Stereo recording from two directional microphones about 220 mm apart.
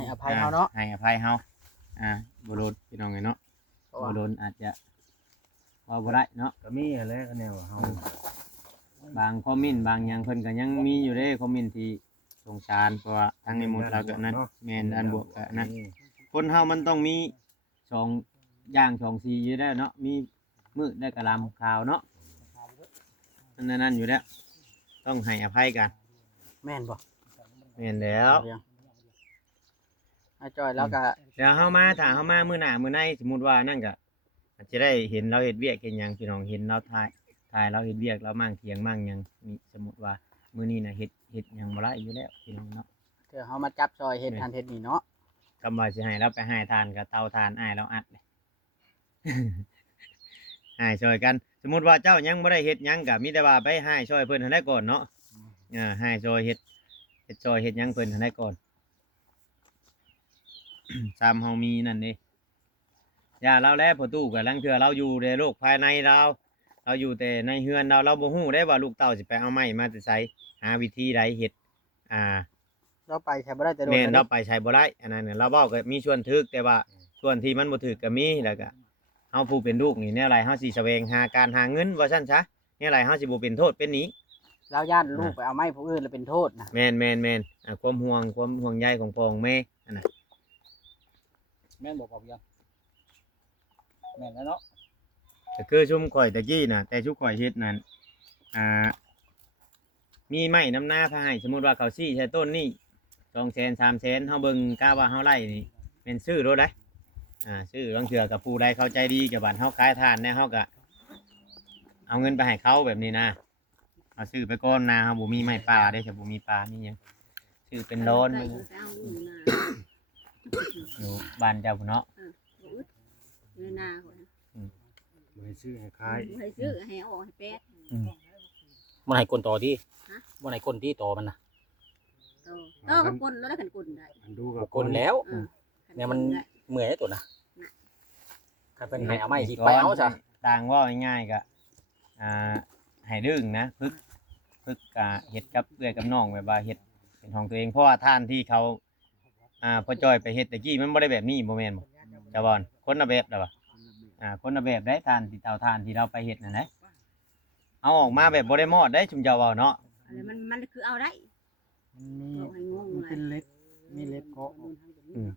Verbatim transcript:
อภัยเฮาเนาะให้อภัยเฮาอ่าบ่โดนพี่น้องเอ้ยเนาะบ่โดนอาจจะว่าบ่ได้เนาะก็มีอะไรก็แนวเฮาบางคอมเมนต์บางอย่างเพิ่นก็ยังมีอยู่เด้คอมเมนต์ที่สงสารเพราะว่าทางในหมดเราก็นั้นแม่นอันบวกก็นั้นคนเฮามันต้องมีสองอย่างสองสีอยู่แล้วเนาะมีมืดได้กะลำขาวเนาะนั่นนั่นอยู่แล้วต้องให้อภัยกันแม่นบ่แม่นแล้วอาจอยแล้วก็เดี๋ยวเฮามาถ้าเฮามามื้อหน้ามื้อในสมมุติว่านั่นก็อาจจะได้เห็นเราเฮ็ดเวียกเฮ็ดหยังพี่น้องเห็นเราถ่ายถ่ายเราเฮ็ดเวียกเรามั่งเถียงมั่งหยังนี่สมมุติว่ามื้อนี้น่ะเฮ็ดเฮ็ดหยังบ่ได้อยู่แล้วพี่น้องเนาะเดี๋ยวเฮามาจับซอยเฮ็ดทันเฮ็ดนี่เนาะคำว่าสิให้เราไปให้ทานกับเตาทานอ้ายเราอัดเลยให้ช่วยกันสมมุติว่าเจ้ายังบ่ได้เฮ็ดหยังก็มีแต่ว่าไปให้ช่วยเพิ่นให้ได้ก่อนเนาะอ่าให้ช่วยเฮ็ดเฮ็ดช่วยเฮ็ดหยังเพิ่นให้ได้ก่อนตามเฮามีนั่นนี่อย่าเราแล้วพอตู้กับลังเทื่อเราอยู่ในโลกภายในเราเราอยู่แต่ในเฮือนเราเราบ่ฮู้ได้ว่าลูกเต้าสิไปเอาไม้มาแต่ไสหาวิธีใดเฮ็ดอ่าเราไปใช้บ่ได้แต่โดนแม่นเราไปใช้บ่ได้อันนั้นเราเว้าก็มีส่วนถูกแต่ว่าส่วนที่มันบ่ถูกก็มีแล้วก็เฮาผู้เป็นลูกนี่แนวไรเฮาสิแสวงหาการหาเงินว่าซั่นซะแนวไรเฮาสิบ่เป็นโทษเป็นหนี้แล้วย่านลูกไปเอาไม้ผู้อื่นแล้วเป็นโทษนะแม่นๆๆอ่าความห่วงความห่วงใยของพ่อของแม่อันน่ะแม่นบ่พอเพียงแม่นแล้วเนาะก็คือชุมข่อยตะกี้น่ะแต่ชุมข่อยเฮ็ดนั่นอ่ามีไม้นำหน้าพาให้สมมุติว่าเขาซี่ใช้ต้นนี่สองแสน สามแสนเฮาเบิ่งกะว่าเฮาไร่นี่แม่นซื้อรถได้อ่าซื้อบางเทื่อกับผู้ใดเข้าใจดีกับบ้านเฮาขายทานแน่เฮาก็เอาเงินไปให้เขาแบบนี้นะเอาซื้อไปก่อนนะเฮาบ่มีไม้ป่าเด้ถ้าบ่มีป่ามีหยังซื้อเป็นโลนมึงอยู่บ้านเจ้าพุ่นเนาะอยู่นาพุ่นอืมบ่ให้ซื้อให้ขายบ่ให้ซื้อให้ออกให้แปดอืมบ่ให้คนต่อที่ฮะบ่ให้คนที่ต่อมันน่ะต่อต่อก็คนแล้วได้กันคนได้มันดูกับคนแล้วเนี่ยมันเมื่อยตัวน่ะถ้าเป็นให้เอาไม้สิไปเอาซะต่างว่าง่ายๆก็อ่าให้ดึงนะพึกพึกกะเฮ็ดกับเอื้อยกับน้องแบบว่าเฮ็ดเป็นของตัวเองเพราะว่าท่านที่เขาอ่าพ่อจ้อยไปเฮ็ดตะกี้มันบ่ได้แบบนี้บ่แม่นบ่จ้าบ่อนคนละแบบล่ะบ่อ่าคนละแบบได้ท่านที่เตาท่านที่เราไปเฮ็ดนั่นแหละเอาออกมาแบบบ่ได้มอดได้ชุมเจ้าเว้าเนาะอันนี้มันมันคือเอาได้มันมีมันเป็นเล็กมีเล็กเกาะอืม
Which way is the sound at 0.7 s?
45° left (ahead or behind).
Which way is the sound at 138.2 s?
40° right (ahead or behind).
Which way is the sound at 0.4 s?
20° left (ahead or behind).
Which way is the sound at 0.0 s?
20° left (ahead or behind).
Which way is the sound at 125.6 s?
50° left (ahead or behind).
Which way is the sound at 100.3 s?
45° left (ahead or behind).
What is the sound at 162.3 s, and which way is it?
Speech, 45° left (ahead or behind).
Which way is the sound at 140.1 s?
45° left (ahead or behind).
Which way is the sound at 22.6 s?
40° left (ahead or behind).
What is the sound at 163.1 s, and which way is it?
Speech, 10° left (ahead or behind).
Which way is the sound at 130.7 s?
5° right (ahead or behind).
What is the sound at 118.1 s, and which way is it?
Speech, 45° left (ahead or behind).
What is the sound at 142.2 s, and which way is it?
Cattle, 45° left (ahead or behind).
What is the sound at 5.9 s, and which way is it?
Speech, 45° left (ahead or behind).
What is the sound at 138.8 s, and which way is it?
Speech, 15° right (ahead or behind).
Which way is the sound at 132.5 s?
45° left (ahead or behind).